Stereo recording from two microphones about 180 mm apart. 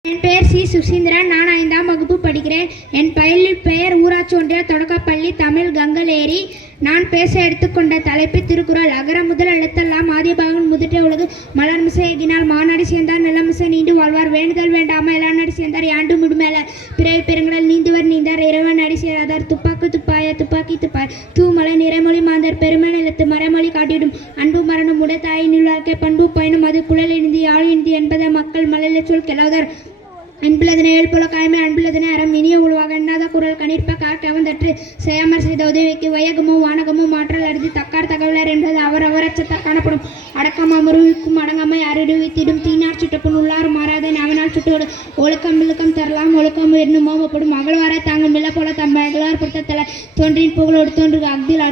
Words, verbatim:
என் பெயர் சி சுசீந்திரன். நான் ஐந்தாம் வகுப்பு படிக்கிறேன். என் பள்ளி பெயர் ஊராட்சி ஒன்றிய தொடக்கப்பள்ளி தமிழ் கங்கலேரி. நான் பேச எடுத்துக்கொண்ட தலைப்பு திருக்குறள். அகர முதல் எழுத்தெல்லாம் ஆதிபாகன் முதற்றே உலகு மலர்மிசை எகினால் மாநாடி சேர்ந்தார் நிலமிசை நீண்டு வாழ்வார் வேண்டுதல் வேண்டாமல் எல்லா நடி சேர்ந்தார் யாண்டு முடுமேல பிறவி பெருங்கடல் நீந்துவர் நீந்தார் இறைவன் அடி சேராதார் துப்பாக்கு துப்பாய துப்பாக்கி துப்பாய் தூமலை நிறைமொழி மாந்தர் பெருமை நிலத்து மரமொழி காட்டிவிடும் அன்பு மரணம் உடத்தாயின் உள்ளாக்கே பண்பு பயணம் அது குழல் இனிந்து யாழ் இனிந்து என்பதை மக்கள் மலையில சொல் கெலாதார் அன்பிலதனை ஏழ்போல காயமே அன்பிலதனை அறம் இனிய உருவாக எண்ணாத குரல் கணிற்ப காக்கவந்தற்று செய்யாமற் செய்த உதவிக்கு வயகமோ வானகமோ மாற்றல் அறிந்து தக்கார் தகவலர் என்பது அவர் அவரச்சத்தால் காணப்படும் அடக்கம் அமருவிக்கும் அடங்கம்மை அறிவித்திடும் தீனார் சுட்டப்புண் உள்ளார் மாறாத நவனால் சுட்டோடு ஒழுக்கம் விழுக்கம் தரலாம் ஒழுக்கம் என்னும் மோமப்படும் அகழ்வாரை தாங்கும் இல்ல போல தம் மகளார் பொருத்தத்தலை தோன்றின் புகழோடு தோன்றுக அக்தில்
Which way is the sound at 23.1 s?
60° right (ahead or behind).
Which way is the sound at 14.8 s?
60° right (ahead or behind).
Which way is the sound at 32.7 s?
60° right (ahead or behind).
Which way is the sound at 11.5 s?
60° right (ahead or behind).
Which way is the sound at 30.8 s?
60° right (ahead or behind).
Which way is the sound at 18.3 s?
60° right (ahead or behind).